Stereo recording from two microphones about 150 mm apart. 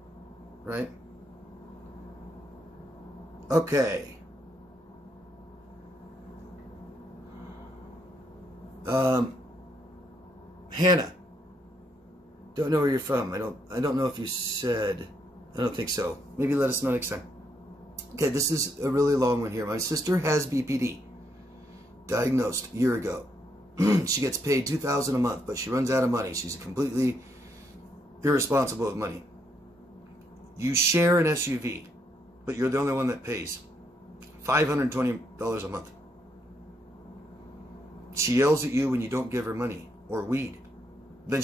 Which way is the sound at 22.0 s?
20° right (ahead or behind).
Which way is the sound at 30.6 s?
20° right (ahead or behind).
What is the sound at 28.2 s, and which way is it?
Speech, 20° right (ahead or behind).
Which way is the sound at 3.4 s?
20° right (ahead or behind).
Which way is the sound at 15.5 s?
25° right (ahead or behind).